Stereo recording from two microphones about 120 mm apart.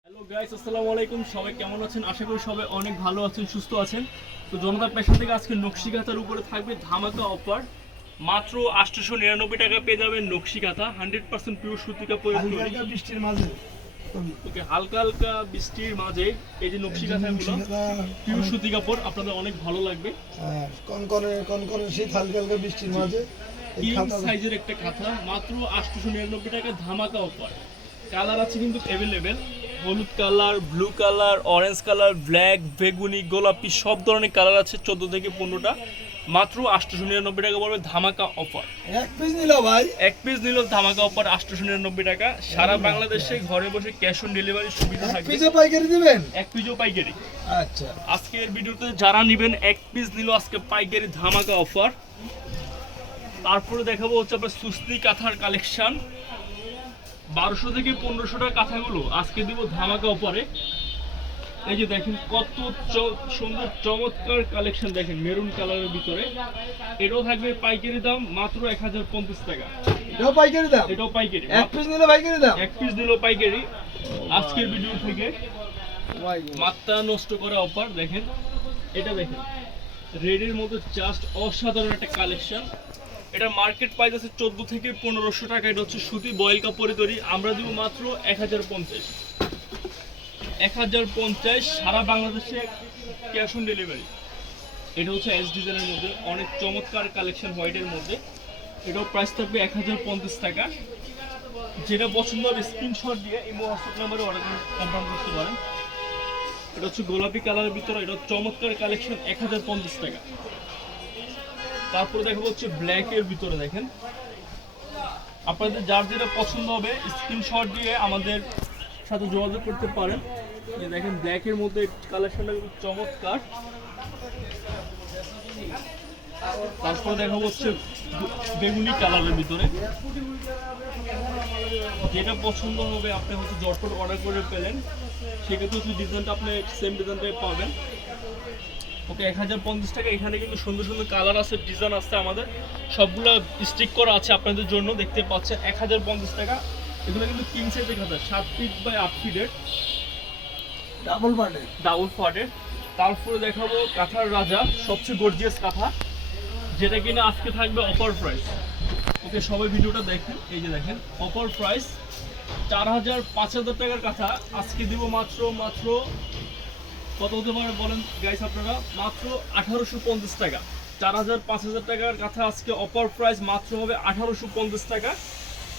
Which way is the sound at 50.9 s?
65° right (ahead or behind).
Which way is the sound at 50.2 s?
40° right (ahead or behind).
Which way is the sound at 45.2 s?
35° right (ahead or behind).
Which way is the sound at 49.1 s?
30° right (ahead or behind).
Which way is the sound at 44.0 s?
25° right (ahead or behind).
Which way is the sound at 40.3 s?
30° right (ahead or behind).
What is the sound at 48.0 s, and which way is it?
A man's voice, 70° right (ahead or behind).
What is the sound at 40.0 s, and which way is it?
Speech, 20° right (ahead or behind).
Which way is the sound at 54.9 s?
40° right (ahead or behind).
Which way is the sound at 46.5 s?
25° right (ahead or behind).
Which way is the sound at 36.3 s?
35° right (ahead or behind).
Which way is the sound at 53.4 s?
15° right (ahead or behind).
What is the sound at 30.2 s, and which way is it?
Speech, 55° right (ahead or behind).